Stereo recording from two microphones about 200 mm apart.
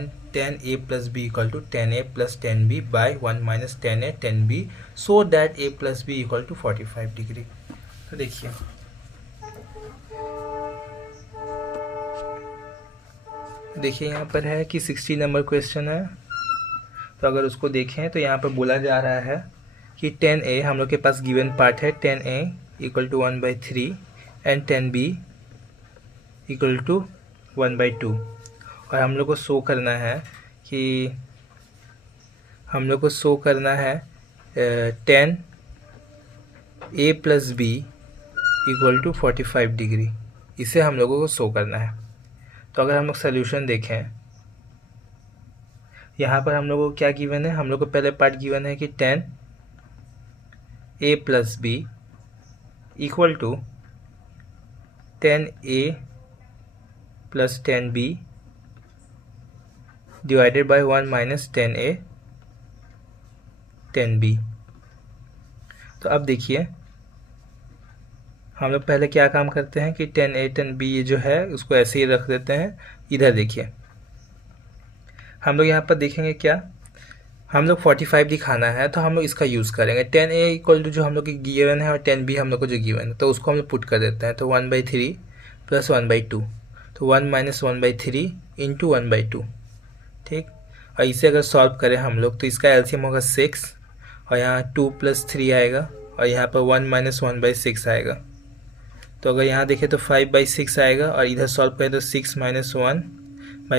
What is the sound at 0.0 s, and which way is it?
Speech, 60° right (ahead or behind).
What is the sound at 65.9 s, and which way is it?
Speech, 50° right (ahead or behind).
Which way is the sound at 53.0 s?
45° right (ahead or behind).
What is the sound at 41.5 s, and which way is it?
Speech, 45° right (ahead or behind).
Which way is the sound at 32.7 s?
50° right (ahead or behind).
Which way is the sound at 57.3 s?
50° right (ahead or behind).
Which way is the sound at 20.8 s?
45° right (ahead or behind).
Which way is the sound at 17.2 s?
45° right (ahead or behind).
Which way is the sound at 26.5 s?
50° right (ahead or behind).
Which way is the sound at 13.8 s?
55° right (ahead or behind).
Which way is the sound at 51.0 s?
50° right (ahead or behind).